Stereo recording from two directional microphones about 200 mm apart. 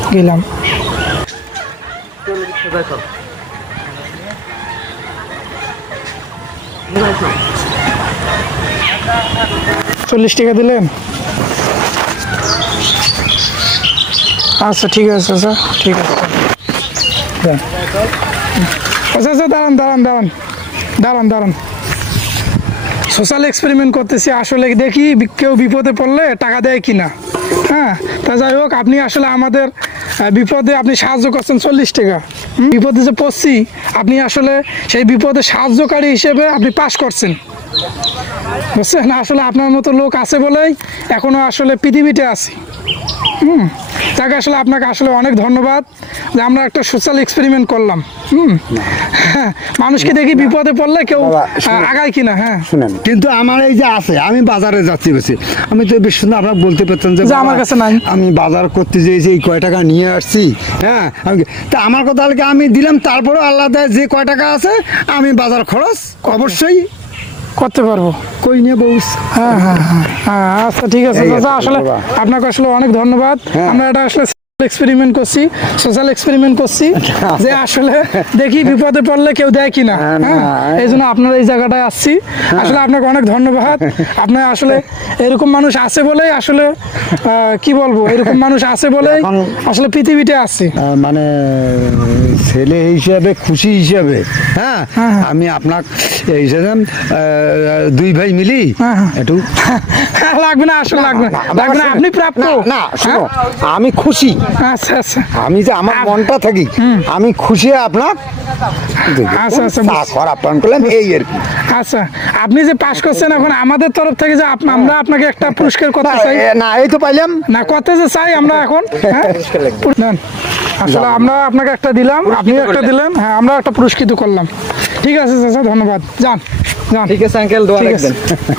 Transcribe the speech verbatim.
গেলাম। চল্লিশ টাকা দিলেন? আচ্ছা ঠিক আছে স্যার, ঠিক আছে। আচ্ছা আচ্ছা দাঁড়ান দাঁড়ান দাঁড়ান দাঁড়ান দাঁড়ান সোশ্যাল এক্সপেরিমেন্ট করতেছি, আসলে দেখি কেউ বিপদে পড়লে টাকা দেয় কিনা। হ্যাঁ, তা যাই হোক, আপনি আসলে আমাদের বিপদে আপনি সাহায্য করছেন চল্লিশ টাকা। বিপদে যে পড়ছি, আপনি আসলে সেই বিপদে সাহায্যকারী হিসেবে আপনি পাশ করছেন, বুঝছেন? আসলে আপনার মতো লোক আছে বলেই এখনও আসলে পৃথিবীতে আছি। হুম, তাকে আসলে আপনাকে আসলে অনেক ধন্যবাদ যে আমরা একটা সোশ্যাল এক্সপেরিমেন্ট করলাম। হুম, মানুষকে দেখি বিপদে পড়লে কেউ আগায় কিনা। হ্যাঁ শুনেন, কিন্তু আমার এই যে আছে, আমি বাজারে যাচ্ছি বেশি, আমি তো বেশ সুন্দর আপনাকে বলতে পারতাম যে আমার কাছে নাই, আমি বাজার করতে যেয়েছি এই কয় টাকা নিয়ে আসছি। হ্যাঁ, তা আমার কথা হলে আমি দিলাম, তারপরে আল্লাহ যে কয় টাকা আছে আমি বাজার খরচ অবশ্যই করতে পারবো। কই নিয়ে বউস? হ্যাঁ হ্যাঁ হ্যাঁ আচ্ছা ঠিক আছে দাদা, আসলে আপনাকে আসলে অনেক ধন্যবাদ। আমরা এটা আসলে এক্সপেরিমেন্ট করছি, সোশ্যাল এক্সপেরিমেন্ট করছি যে আসলে দেখি বিপদে পড়লে কেউ দেয় কিনা। হ্যাঁ, এই জন্য আপনার এই জায়গাটায় আসছি। আসলে আপনাকে অনেক ধন্যবাদ। আপনার আসলে এরকম মানুষ আছে বলেই আসলে কি বলবো, এরকম মানুষ আছে বলেই আসলে পৃথিবীতে আসছি। মানে ছেলে হিসাবে, খুশি হিসাবে, হ্যাঁ আমি আপনার এই দুই ভাই মিলি একটু লাগবে না, আসলে লাগবে না, লাগবে না, আপনি প্রাপ্ত। না শুনো, আমি খুশি। আচ্ছা আচ্ছা, আমি যে আমার মনটা থাকি আমি খুশি আপনার। আচ্ছা আচ্ছা, আপ্যায়ন করলাম এই আর কি। আচ্ছা, আপনি যে পাস করছেন, এখন আমাদের তরফ থেকে যে আমরা আপনাকে একটা পুরস্কার করতে চাই। না এই তো পাইলাম না, করতে যে চাই আমরা এখন। আসলে আমরা আপনাকে একটা দিলাম, আপনি একটা দিলেন। হ্যাঁ, আমরা একটা পুরস্কৃত করলাম। ঠিক আছে চাচা, ধন্যবাদ। যান যান। ঠিক আছে আঙ্কেল, দোয়া রাখবেন।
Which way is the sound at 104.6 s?
60° left (ahead or behind).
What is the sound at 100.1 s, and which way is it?
Speech, 40° left (ahead or behind).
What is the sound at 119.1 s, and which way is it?
Speech, 50° left (ahead or behind).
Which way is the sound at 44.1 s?
55° left (ahead or behind).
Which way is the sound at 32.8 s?
55° left (ahead or behind).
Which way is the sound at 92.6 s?
40° left (ahead or behind).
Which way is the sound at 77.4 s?
50° left (ahead or behind).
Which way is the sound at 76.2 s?
40° left (ahead or behind).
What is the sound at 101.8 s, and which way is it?
Speech, 60° left (ahead or behind).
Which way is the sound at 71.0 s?
45° left (ahead or behind).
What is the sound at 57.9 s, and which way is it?
Speech, 45° left (ahead or behind).